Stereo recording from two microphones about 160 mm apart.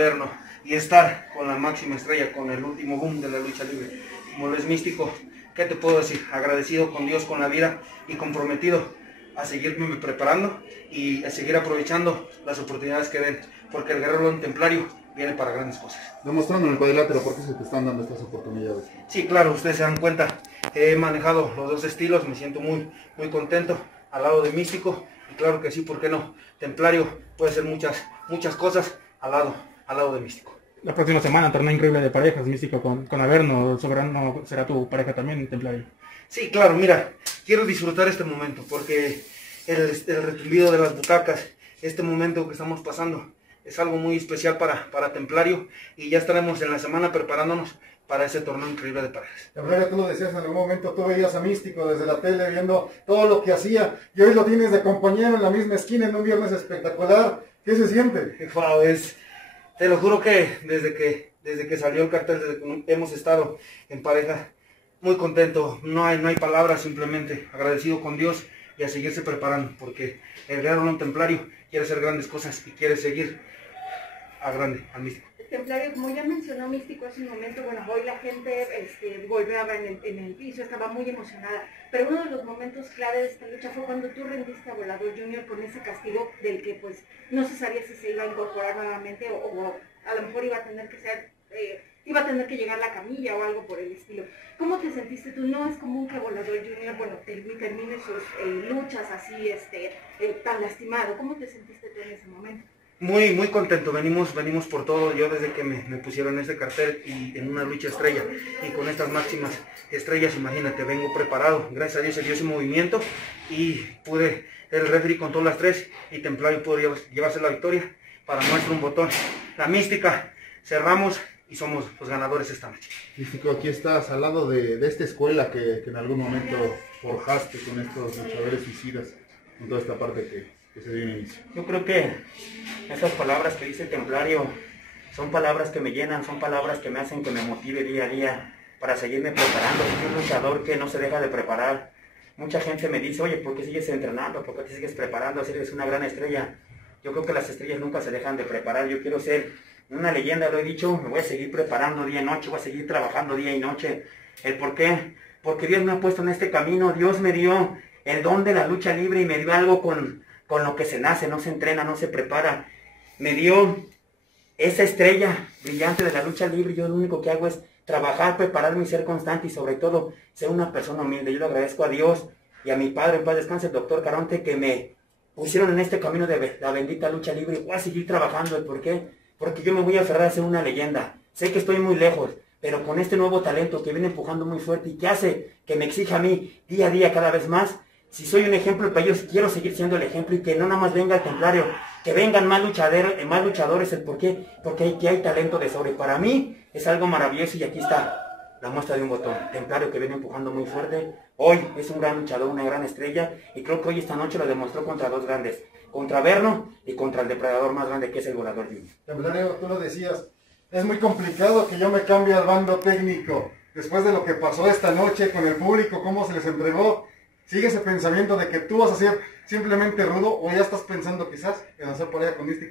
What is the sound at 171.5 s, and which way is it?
Speech, 5° left (ahead or behind).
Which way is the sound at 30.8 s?
90° left.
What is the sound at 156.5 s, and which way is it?
Speech, centre (ahead or behind).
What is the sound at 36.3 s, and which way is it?
A man's voice, centre (ahead or behind).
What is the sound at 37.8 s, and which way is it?
A man's voice, 5° left (ahead or behind).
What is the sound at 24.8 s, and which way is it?
A man's voice, centre (ahead or behind).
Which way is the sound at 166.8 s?
Centre (ahead or behind).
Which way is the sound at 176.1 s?
Centre (ahead or behind).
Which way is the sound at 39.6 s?
Centre (ahead or behind).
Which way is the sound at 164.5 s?
Centre (ahead or behind).